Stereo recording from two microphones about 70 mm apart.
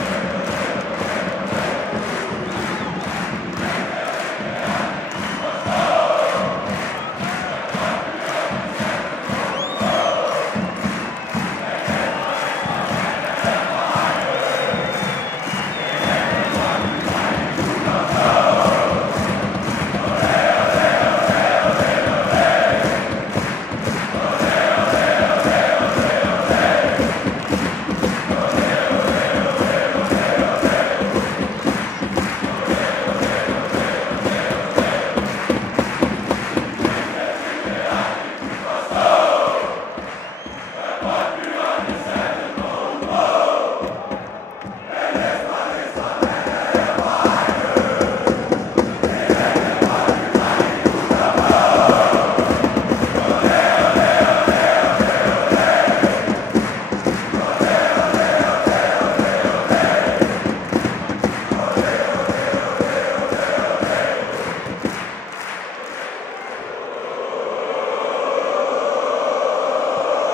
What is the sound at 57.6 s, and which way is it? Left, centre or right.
Chant, left.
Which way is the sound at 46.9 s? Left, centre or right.
Left.